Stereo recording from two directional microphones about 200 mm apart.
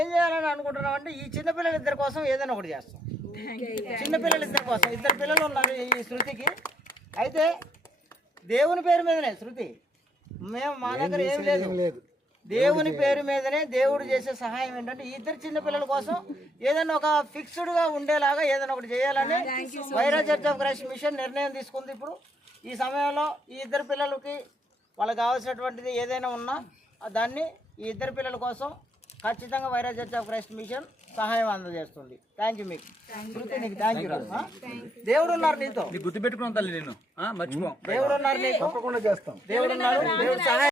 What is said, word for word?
ఏం చేయాలని అనుకుంటున్నాం అంటే ఈ చిన్నపిల్లల ఇద్దరి కోసం ఏదైనా ఒకటి చేస్తాం. చిన్నపిల్లల ఇద్దరి కోసం ఇద్దరు పిల్లలు ఉన్నారు ఈ శృతికి. అయితే దేవుని పేరు మీదనే శృతి, మేము మా దగ్గర ఏం లేదు, దేవుని పేరు మీదనే దేవుడు చేసే సహాయం ఏంటంటే ఈ ఇద్దరు చిన్నపిల్లల కోసం ఏదైనా ఒక ఫిక్స్డ్గా ఉండేలాగా ఏదైనా ఒకటి చేయాలని Wyra church of Christ machine నిర్ణయం తీసుకుంది. ఇప్పుడు ఈ సమయంలో ఈ ఇద్దరు పిల్లలకి వాళ్ళకి కావాల్సినటువంటిది ఏదైనా ఉన్నా దాన్ని ఈ ఇద్దరు పిల్లల కోసం ఖచ్చితంగా Wyra church of Christ machine సహాయం అందజేస్తుంది. థ్యాంక్ యూ మీకు నీకు థ్యాంక్ యూ. దేవుడు ఉన్నారు నీతో, గుర్తుపెట్టుకున్నాం తల్లి, నేను మర్చిపో. దేవుడు ఉన్నారు నీకు, తప్పకుండా చేస్తాం. దేవుడు ఉన్నారు, దేవుడు సహాయం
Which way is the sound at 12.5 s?
Centre (ahead or behind).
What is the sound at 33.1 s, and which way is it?
Speech, 45° left (ahead or behind).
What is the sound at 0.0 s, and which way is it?
Speech, 5° right (ahead or behind).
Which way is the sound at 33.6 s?
10° left (ahead or behind).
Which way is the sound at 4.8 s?
45° left (ahead or behind).